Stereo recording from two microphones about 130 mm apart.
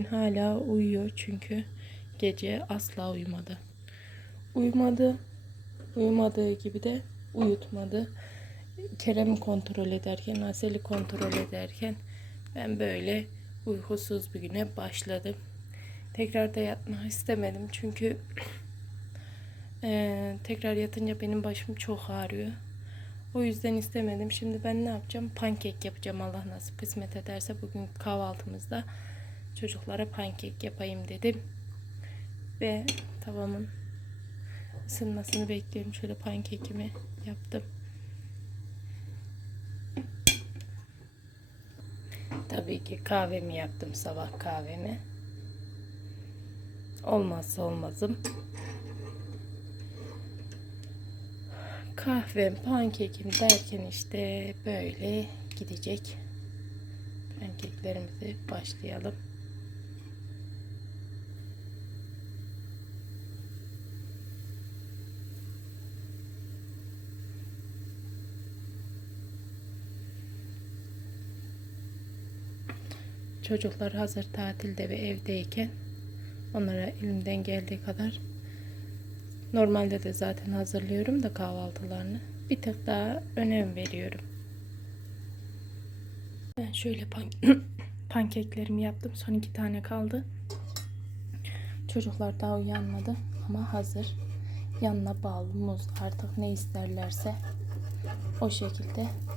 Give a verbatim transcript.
Hala uyuyor çünkü gece asla uyumadı. Uyumadı. Uyumadığı gibi de uyutmadı. Kerem'i kontrol ederken, Asel'i kontrol ederken ben böyle uykusuz bir güne başladım. Tekrar da yatmak istemedim çünkü e, tekrar yatınca benim başım çok ağrıyor. O yüzden istemedim. Şimdi ben ne yapacağım? Pankek yapacağım. Allah nasip kısmet ederse bugün kahvaltımızda çocuklara pankek yapayım dedim. Ve tavamın ısınmasını bekliyorum. Şöyle pankekimi yaptım. Tabii ki kahvemi yaptım. Sabah kahvemi. Olmazsa olmazım. Kahvem, pankekim derken işte böyle gidecek. Pankeklerimize başlayalım. Çocuklar hazır tatilde ve evdeyken onlara elimden geldiği kadar, normalde de zaten hazırlıyorum da kahvaltılarını, bir tık daha önem veriyorum. Ben şöyle pan pankeklerimi yaptım. Son iki tane kaldı. Çocuklar daha uyanmadı ama hazır. Yanına bal, muz, artık ne isterlerse o şekilde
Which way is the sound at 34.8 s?
20° right (ahead or behind).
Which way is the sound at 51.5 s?
15° right (ahead or behind).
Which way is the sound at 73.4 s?
30° right (ahead or behind).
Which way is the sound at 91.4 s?
20° right (ahead or behind).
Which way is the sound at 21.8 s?
10° left (ahead or behind).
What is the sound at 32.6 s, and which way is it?
A woman's voice, 15° right (ahead or behind).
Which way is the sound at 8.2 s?
15° right (ahead or behind).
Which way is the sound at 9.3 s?
50° right (ahead or behind).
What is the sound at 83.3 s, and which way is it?
Speech, 15° right (ahead or behind).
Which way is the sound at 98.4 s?
35° right (ahead or behind).